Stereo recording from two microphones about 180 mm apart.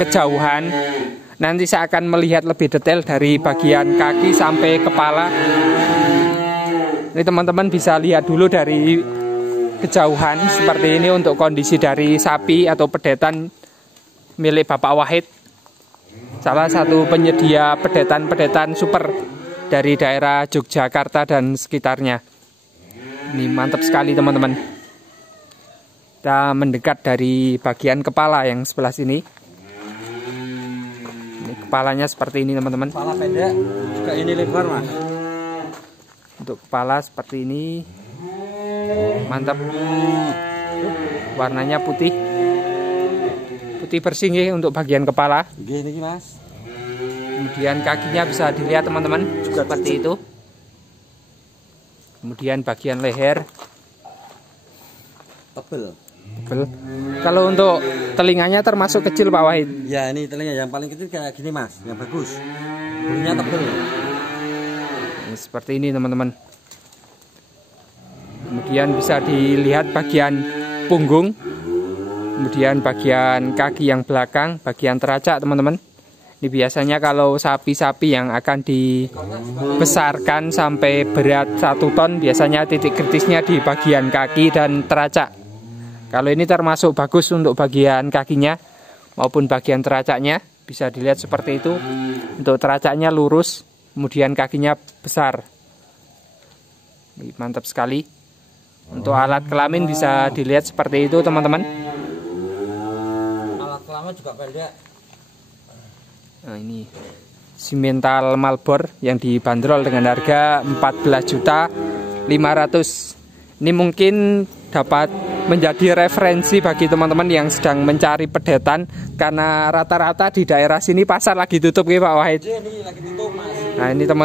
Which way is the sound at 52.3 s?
5° right (ahead or behind).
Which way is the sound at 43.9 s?
5° left (ahead or behind).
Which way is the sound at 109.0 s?
Centre (ahead or behind).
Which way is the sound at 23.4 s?
5° left (ahead or behind).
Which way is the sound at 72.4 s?
Centre (ahead or behind).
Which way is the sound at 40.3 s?
55° left (ahead or behind).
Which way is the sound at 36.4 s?
5° left (ahead or behind).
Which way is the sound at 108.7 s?
10° right (ahead or behind).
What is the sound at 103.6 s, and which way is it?
Speech, 35° left (ahead or behind).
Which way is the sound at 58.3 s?
20° left (ahead or behind).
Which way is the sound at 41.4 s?
5° left (ahead or behind).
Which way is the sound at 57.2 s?
15° left (ahead or behind).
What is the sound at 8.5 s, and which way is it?
Speech, 15° left (ahead or behind).